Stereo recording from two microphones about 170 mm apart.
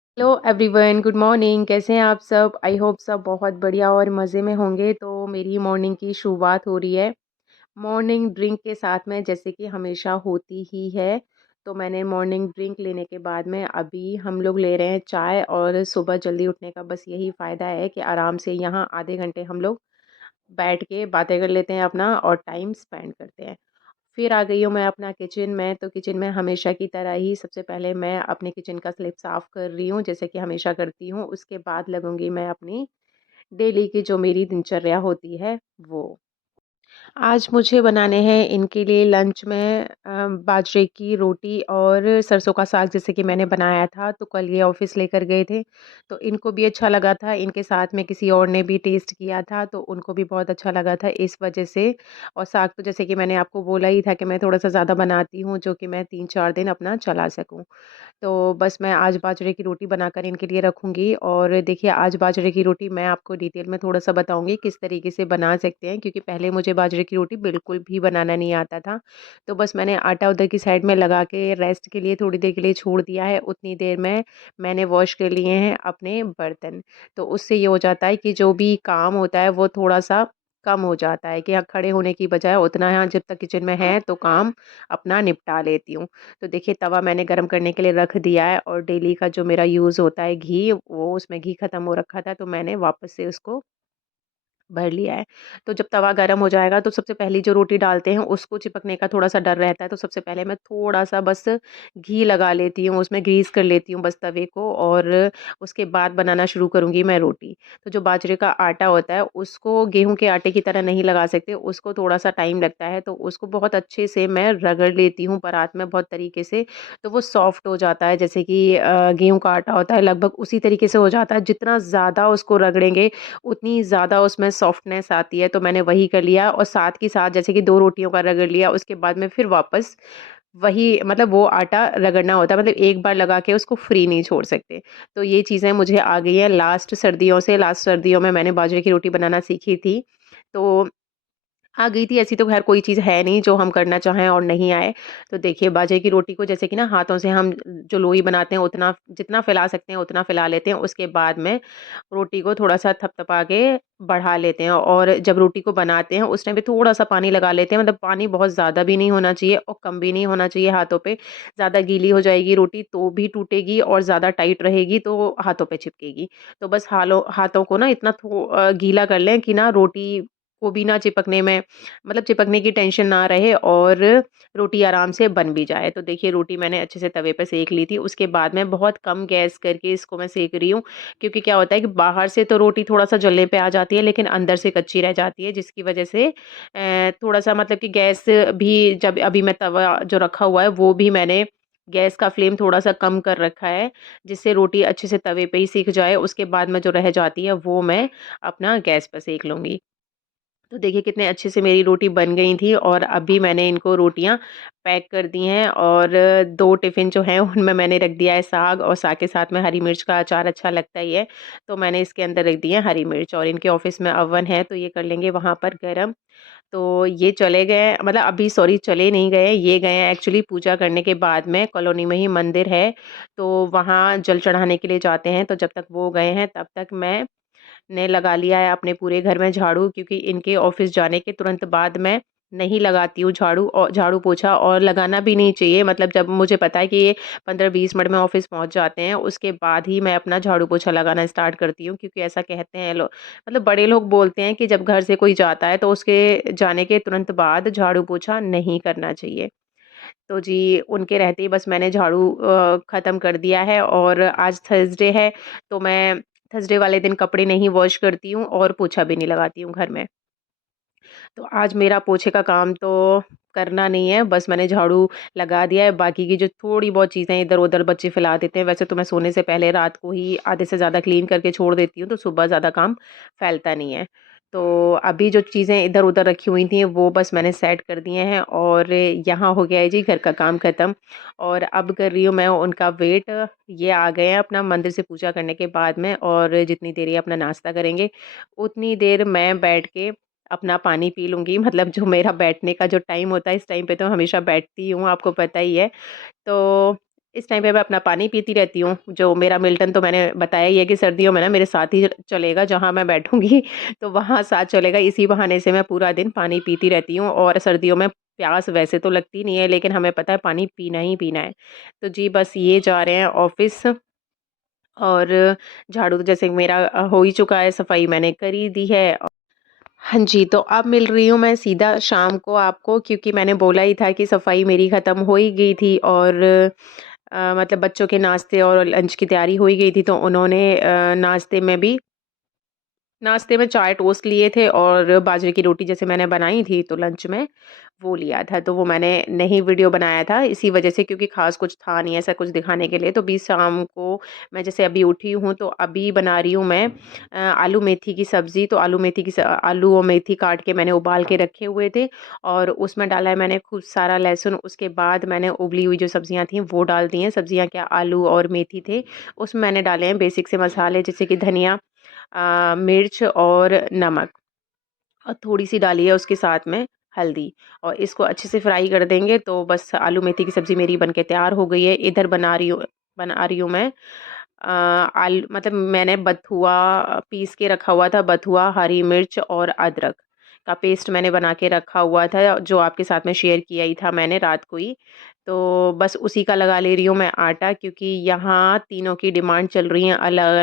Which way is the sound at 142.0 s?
30° left (ahead or behind).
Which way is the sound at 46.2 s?
35° left (ahead or behind).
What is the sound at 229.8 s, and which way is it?
Speech, 25° left (ahead or behind).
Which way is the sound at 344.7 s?
25° left (ahead or behind).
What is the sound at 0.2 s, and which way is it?
Speech, 30° left (ahead or behind).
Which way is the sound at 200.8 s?
25° left (ahead or behind).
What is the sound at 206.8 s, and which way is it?
Speech, 25° left (ahead or behind).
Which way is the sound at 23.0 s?
25° left (ahead or behind).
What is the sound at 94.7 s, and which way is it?
Speech, 30° left (ahead or behind).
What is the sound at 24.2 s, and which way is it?
Speech, 25° left (ahead or behind).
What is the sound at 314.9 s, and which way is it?
Speech, 25° left (ahead or behind).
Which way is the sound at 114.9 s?
30° left (ahead or behind).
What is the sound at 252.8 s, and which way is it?
Speech, 25° left (ahead or behind).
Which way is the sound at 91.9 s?
30° left (ahead or behind).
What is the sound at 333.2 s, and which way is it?
Speech, 25° left (ahead or behind).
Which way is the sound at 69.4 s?
25° left (ahead or behind).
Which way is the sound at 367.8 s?
25° left (ahead or behind).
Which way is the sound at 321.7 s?
30° left (ahead or behind).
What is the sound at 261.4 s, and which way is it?
Speech, 25° left (ahead or behind).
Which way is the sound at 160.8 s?
30° left (ahead or behind).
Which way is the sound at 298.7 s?
25° left (ahead or behind).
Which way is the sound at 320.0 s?
45° left (ahead or behind).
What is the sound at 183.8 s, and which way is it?
Speech, 25° left (ahead or behind).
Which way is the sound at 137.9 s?
30° left (ahead or behind).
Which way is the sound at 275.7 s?
25° left (ahead or behind).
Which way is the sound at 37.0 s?
50° left (ahead or behind).